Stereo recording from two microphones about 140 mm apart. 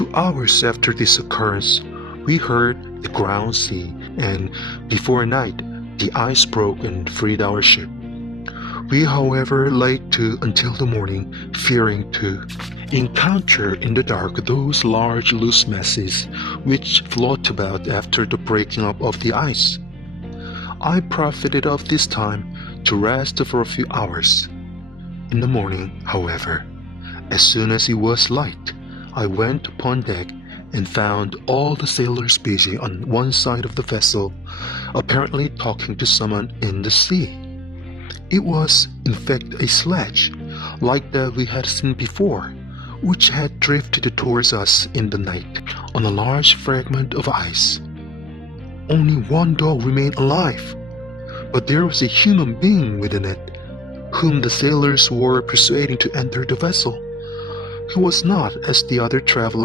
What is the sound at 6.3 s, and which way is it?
Speech, 45° left (ahead or behind).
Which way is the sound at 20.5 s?
30° left (ahead or behind).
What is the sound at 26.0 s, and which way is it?
Speech, 25° left (ahead or behind).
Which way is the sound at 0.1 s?
25° left (ahead or behind).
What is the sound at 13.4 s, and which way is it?
Speech, 30° left (ahead or behind).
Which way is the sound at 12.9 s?
50° left (ahead or behind).